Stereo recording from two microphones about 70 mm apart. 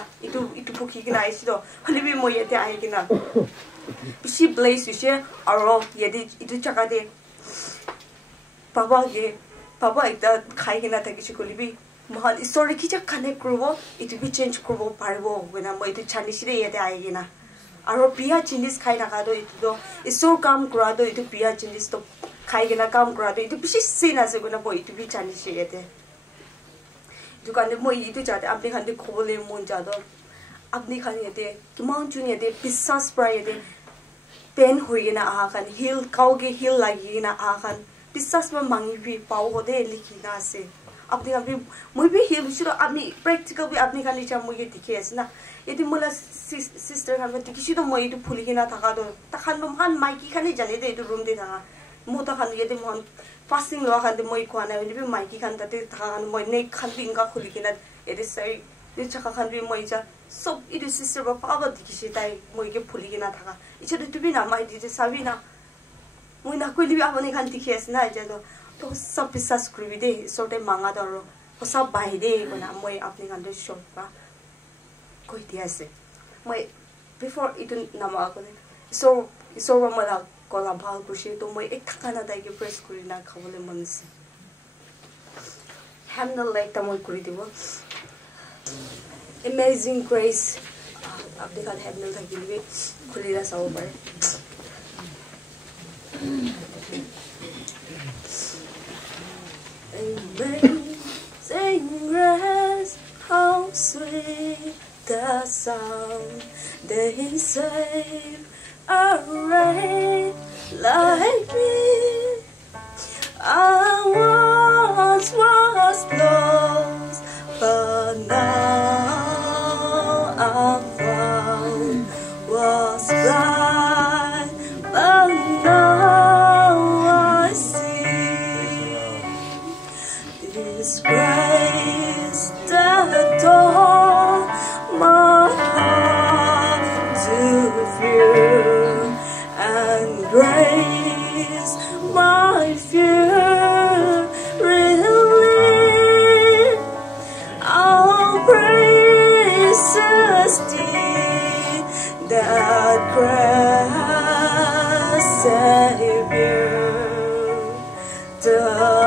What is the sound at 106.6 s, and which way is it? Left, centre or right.
Music, left.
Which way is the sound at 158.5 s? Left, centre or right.
Left.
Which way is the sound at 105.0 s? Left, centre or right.
Left.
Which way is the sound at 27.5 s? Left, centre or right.
Left.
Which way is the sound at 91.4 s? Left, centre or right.
Left.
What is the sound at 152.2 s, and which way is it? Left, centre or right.
Music, left.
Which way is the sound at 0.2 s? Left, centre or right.
Left.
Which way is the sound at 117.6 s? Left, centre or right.
Left.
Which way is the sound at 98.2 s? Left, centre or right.
Left.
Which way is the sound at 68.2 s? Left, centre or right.
Left.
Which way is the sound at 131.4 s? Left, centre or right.
Right.